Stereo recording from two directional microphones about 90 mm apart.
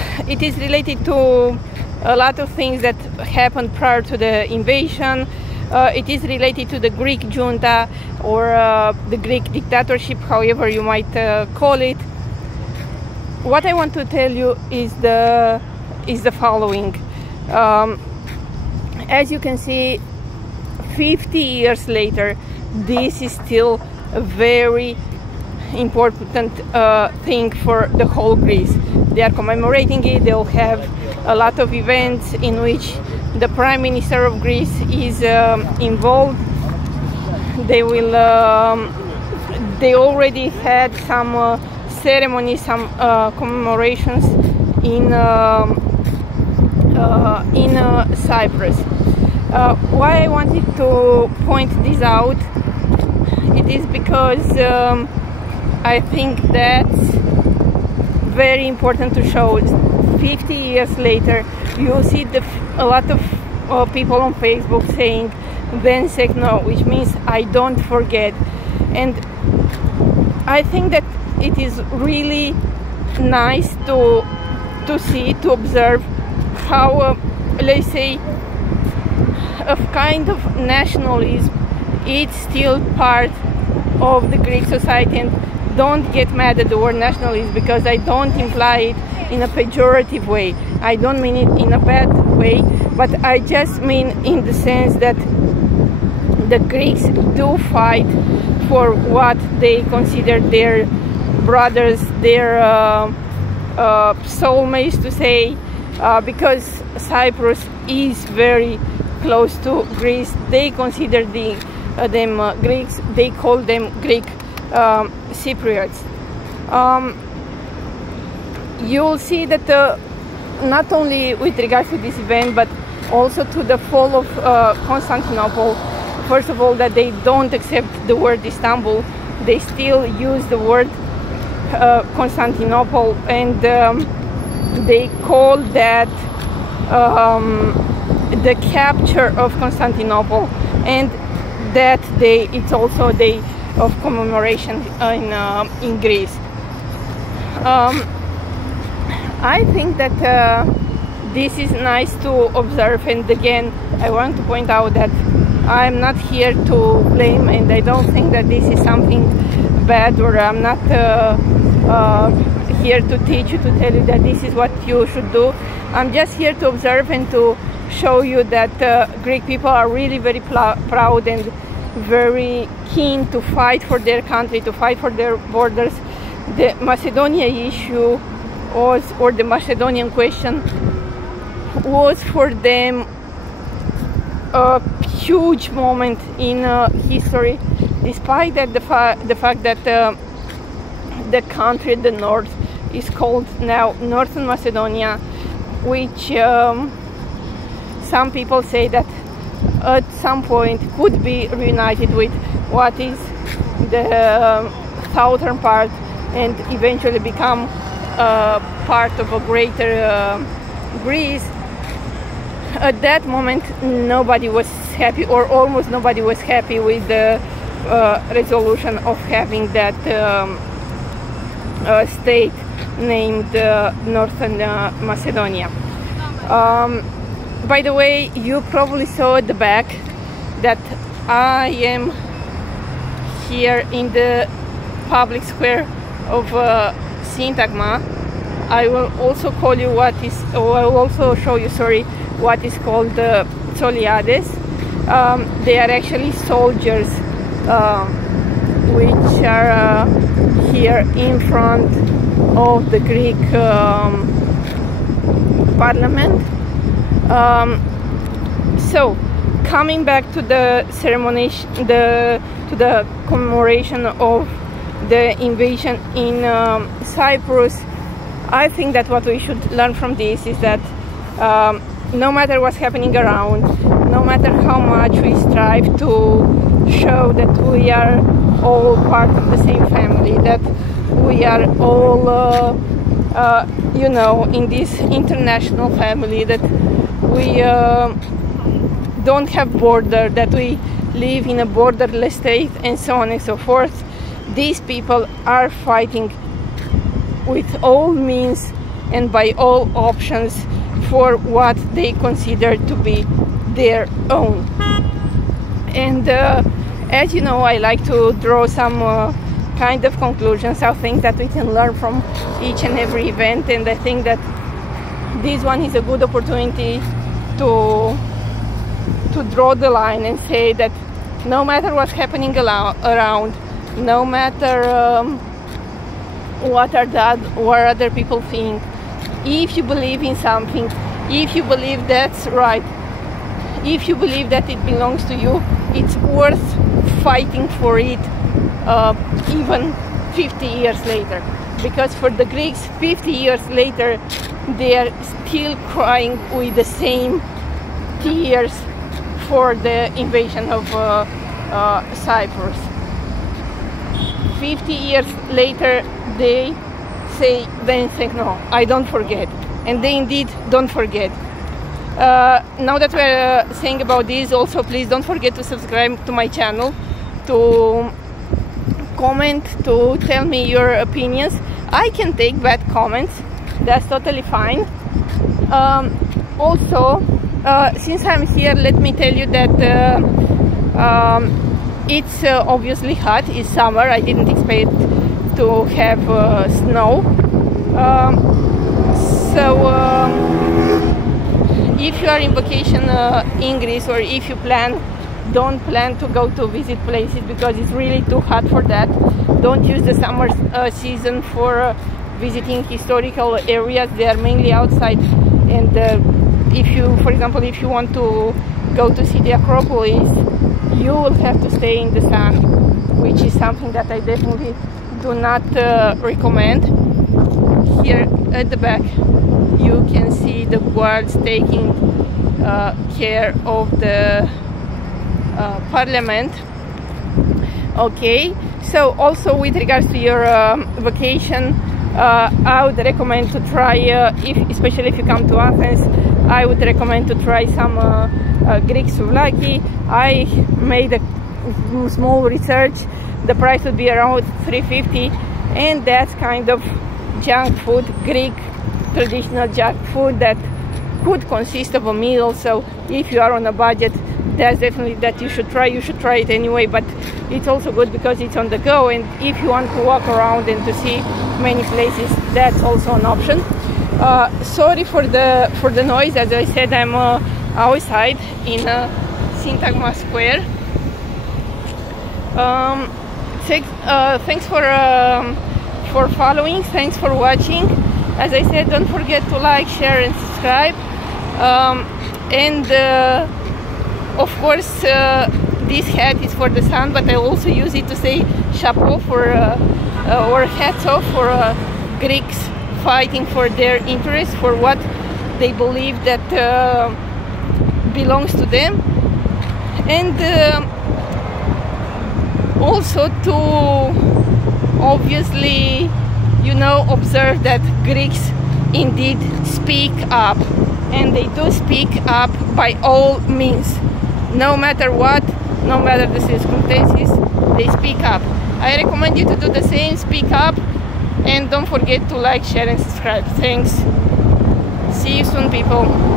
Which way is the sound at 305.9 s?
10° right (ahead or behind).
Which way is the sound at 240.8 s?
15° right (ahead or behind).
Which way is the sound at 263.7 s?
15° right (ahead or behind).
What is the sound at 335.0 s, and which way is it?
Speech, centre (ahead or behind).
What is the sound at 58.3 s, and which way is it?
Speech, 15° right (ahead or behind).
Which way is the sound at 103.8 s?
Centre (ahead or behind).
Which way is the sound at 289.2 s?
10° right (ahead or behind).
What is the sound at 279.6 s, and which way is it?
Speech, 10° right (ahead or behind).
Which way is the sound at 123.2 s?
30° right (ahead or behind).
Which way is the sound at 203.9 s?
20° right (ahead or behind).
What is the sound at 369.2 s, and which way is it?
Speech, 10° right (ahead or behind).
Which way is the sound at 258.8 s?
Centre (ahead or behind).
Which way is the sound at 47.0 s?
15° right (ahead or behind).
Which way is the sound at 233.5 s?
Centre (ahead or behind).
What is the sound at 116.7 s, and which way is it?
Speech, 15° right (ahead or behind).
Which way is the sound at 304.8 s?
15° left (ahead or behind).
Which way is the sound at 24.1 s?
5° right (ahead or behind).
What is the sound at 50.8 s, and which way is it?
Speech, 30° right (ahead or behind).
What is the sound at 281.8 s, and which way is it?
Speech, 25° right (ahead or behind).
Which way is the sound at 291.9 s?
5° right (ahead or behind).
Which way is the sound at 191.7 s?
25° right (ahead or behind).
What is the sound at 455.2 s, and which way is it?
Speech, centre (ahead or behind).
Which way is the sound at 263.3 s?
35° right (ahead or behind).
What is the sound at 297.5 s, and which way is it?
Speech, 20° right (ahead or behind).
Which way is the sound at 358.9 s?
15° right (ahead or behind).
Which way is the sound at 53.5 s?
15° right (ahead or behind).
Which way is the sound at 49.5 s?
20° right (ahead or behind).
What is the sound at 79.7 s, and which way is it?
Speech, 15° right (ahead or behind).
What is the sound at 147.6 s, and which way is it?
Speech, 5° right (ahead or behind).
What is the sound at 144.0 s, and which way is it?
Speech, 15° right (ahead or behind).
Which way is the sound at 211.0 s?
15° right (ahead or behind).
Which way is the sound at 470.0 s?
Centre (ahead or behind).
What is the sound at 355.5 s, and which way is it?
Speech, 20° right (ahead or behind).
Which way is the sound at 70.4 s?
10° right (ahead or behind).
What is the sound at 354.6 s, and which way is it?
Speech, 5° left (ahead or behind).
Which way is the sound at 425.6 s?
Centre (ahead or behind).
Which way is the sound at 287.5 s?
10° right (ahead or behind).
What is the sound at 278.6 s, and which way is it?
Speech, 30° right (ahead or behind).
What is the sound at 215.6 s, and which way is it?
Speech, 25° right (ahead or behind).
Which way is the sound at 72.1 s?
20° right (ahead or behind).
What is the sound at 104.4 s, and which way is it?
Speech, 15° right (ahead or behind).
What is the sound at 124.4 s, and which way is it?
Speech, 10° right (ahead or behind).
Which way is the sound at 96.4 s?
15° right (ahead or behind).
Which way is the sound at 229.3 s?
15° right (ahead or behind).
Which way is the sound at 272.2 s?
20° right (ahead or behind).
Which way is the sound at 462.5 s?
25° right (ahead or behind).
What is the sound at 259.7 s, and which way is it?
Speech, 10° right (ahead or behind).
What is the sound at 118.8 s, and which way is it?
Speech, 15° right (ahead or behind).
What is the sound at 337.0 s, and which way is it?
Speech, 15° right (ahead or behind).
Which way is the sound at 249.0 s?
25° right (ahead or behind).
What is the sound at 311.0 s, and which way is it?
Speech, 25° right (ahead or behind).